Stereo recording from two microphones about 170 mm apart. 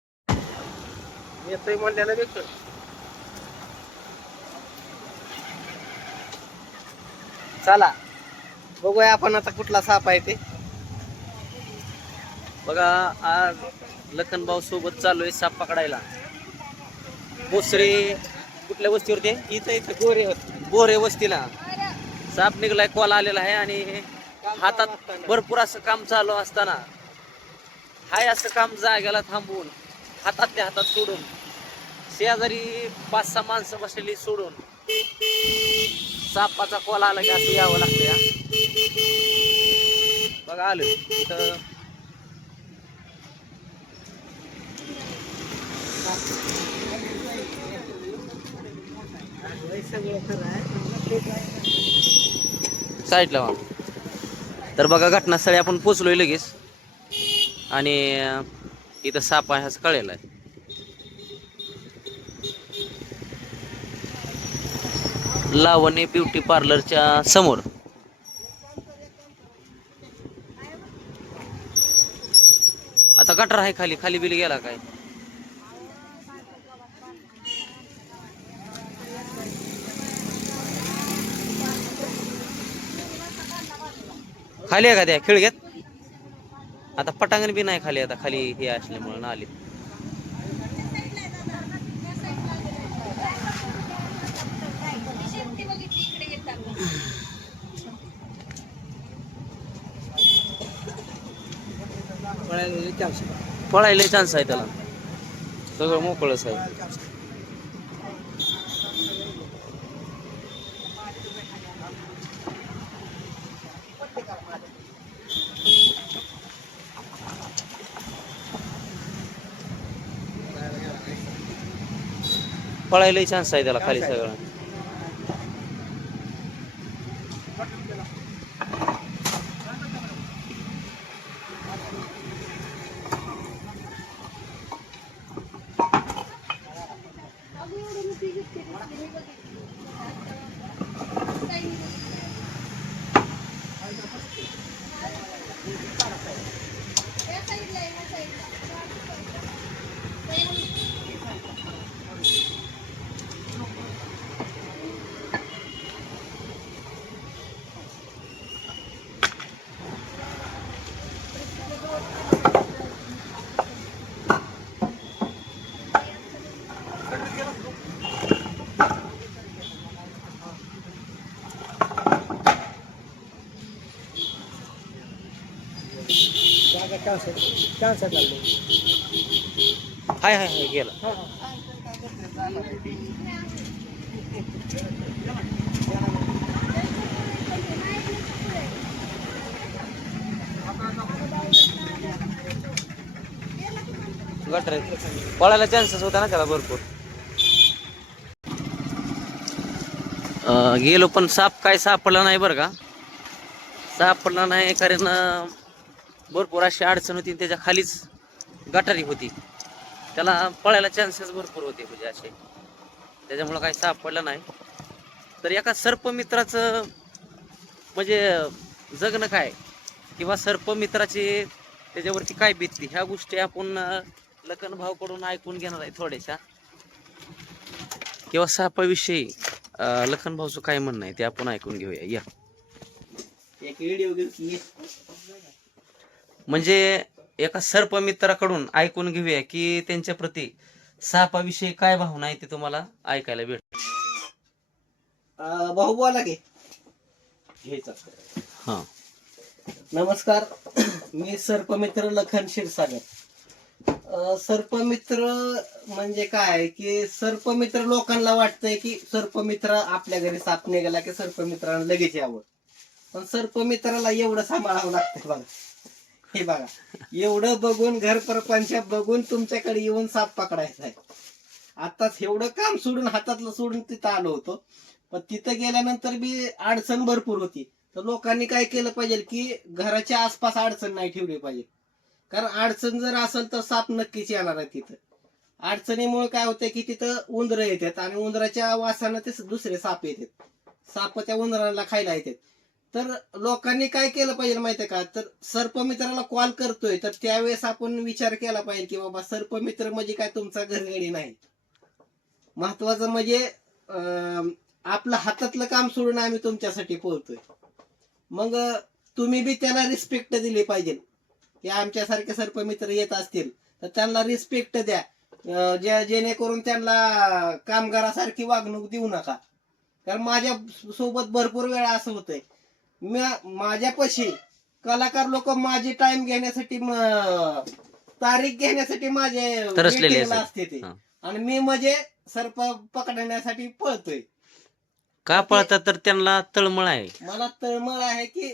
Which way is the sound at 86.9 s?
5° right (ahead or behind).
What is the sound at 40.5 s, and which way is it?
Speech, 10° left (ahead or behind).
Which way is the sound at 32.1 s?
Centre (ahead or behind).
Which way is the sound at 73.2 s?
5° left (ahead or behind).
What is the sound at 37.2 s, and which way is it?
Speech, 20° left (ahead or behind).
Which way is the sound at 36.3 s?
10° left (ahead or behind).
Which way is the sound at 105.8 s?
10° right (ahead or behind).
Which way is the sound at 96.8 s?
25° right (ahead or behind).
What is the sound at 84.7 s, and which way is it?
Speech, 5° right (ahead or behind).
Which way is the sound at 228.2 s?
5° right (ahead or behind).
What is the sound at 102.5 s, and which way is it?
Speech, 30° right (ahead or behind).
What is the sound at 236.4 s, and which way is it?
Speech, 5° right (ahead or behind).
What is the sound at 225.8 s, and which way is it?
Speech, 10° left (ahead or behind).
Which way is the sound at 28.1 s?
Centre (ahead or behind).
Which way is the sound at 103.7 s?
15° right (ahead or behind).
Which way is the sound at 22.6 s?
Centre (ahead or behind).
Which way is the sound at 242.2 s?
Centre (ahead or behind).